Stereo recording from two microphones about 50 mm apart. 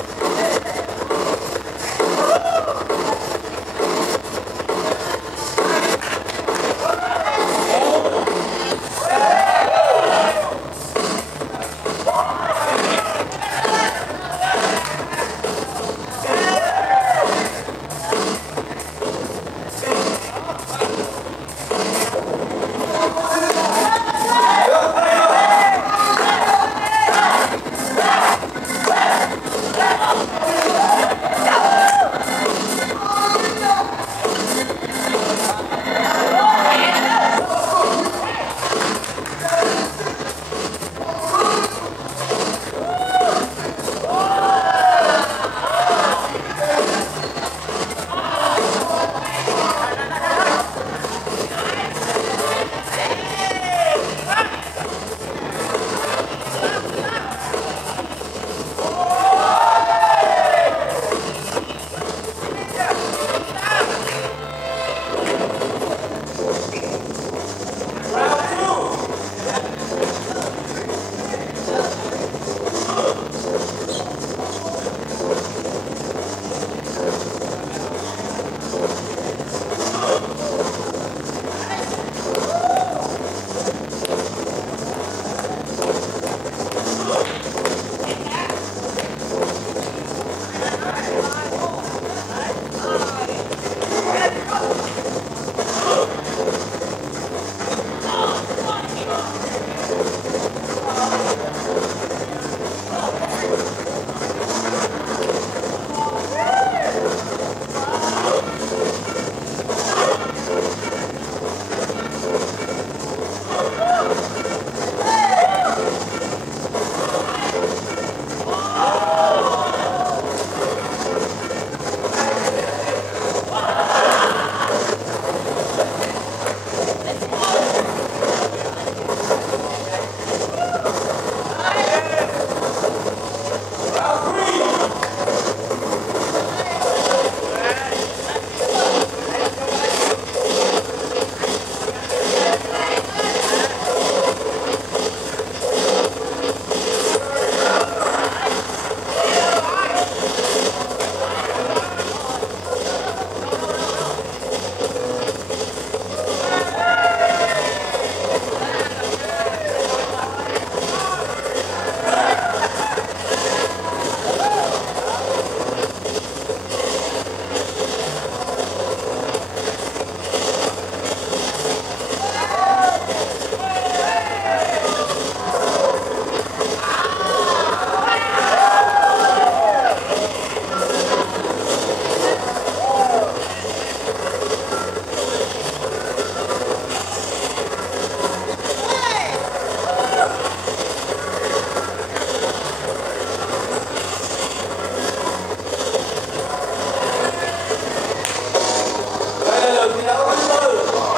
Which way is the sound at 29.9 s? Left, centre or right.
Left.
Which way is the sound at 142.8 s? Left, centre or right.
Centre.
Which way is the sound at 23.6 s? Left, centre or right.
Centre.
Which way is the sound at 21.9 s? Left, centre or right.
Centre.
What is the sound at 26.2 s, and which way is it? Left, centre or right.
Music, left.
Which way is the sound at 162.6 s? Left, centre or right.
Left.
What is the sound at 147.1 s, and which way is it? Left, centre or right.
Music, left.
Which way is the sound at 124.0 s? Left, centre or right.
Left.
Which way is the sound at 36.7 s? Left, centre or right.
Left.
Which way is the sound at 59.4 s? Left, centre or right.
Left.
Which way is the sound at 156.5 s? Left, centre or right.
Left.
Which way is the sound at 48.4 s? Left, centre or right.
Left.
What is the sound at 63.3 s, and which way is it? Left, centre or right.
Music, left.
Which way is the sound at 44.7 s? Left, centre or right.
Left.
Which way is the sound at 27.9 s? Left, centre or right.
Left.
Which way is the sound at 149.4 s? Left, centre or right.
Centre.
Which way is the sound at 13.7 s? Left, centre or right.
Centre.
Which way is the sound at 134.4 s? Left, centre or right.
Centre.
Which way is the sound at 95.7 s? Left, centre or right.
Left.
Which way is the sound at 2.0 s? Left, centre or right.
Left.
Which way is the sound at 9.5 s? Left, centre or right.
Centre.